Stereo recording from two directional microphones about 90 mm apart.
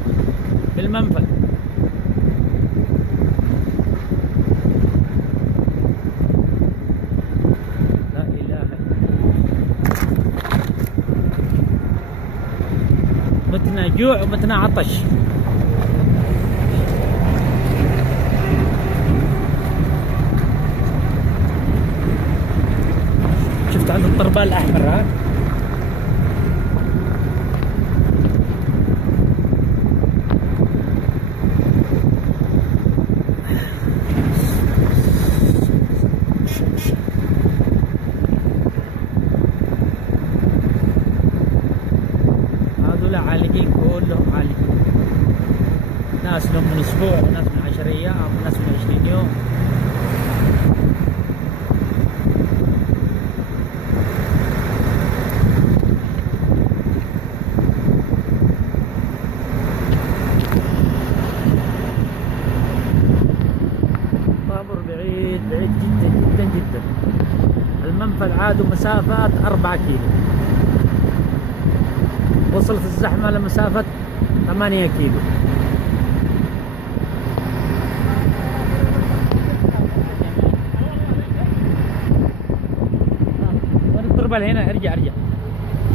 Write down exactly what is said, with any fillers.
في المنفذ. لا إله إلا الله. متنا جوع ومتنا عطش. شفت عند الطربال الأحمر ها؟ هذول عالقين كلهم عالقين، ناس لهم من أسبوع وناس من عشر أيام وناس من عشرين يوم. بعيد بعيد جدا جدا جدا. المنفذ عادوا مسافات أربعة كيلو، وصلت الزحمة لمسافة ثمانية كيلو. الطربال هنا، ارجع ارجع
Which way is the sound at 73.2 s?
40° left (ahead or behind).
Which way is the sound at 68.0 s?
35° left (ahead or behind).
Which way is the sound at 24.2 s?
75° left (ahead or behind).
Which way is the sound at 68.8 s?
40° left (ahead or behind).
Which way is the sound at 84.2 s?
5° left (ahead or behind).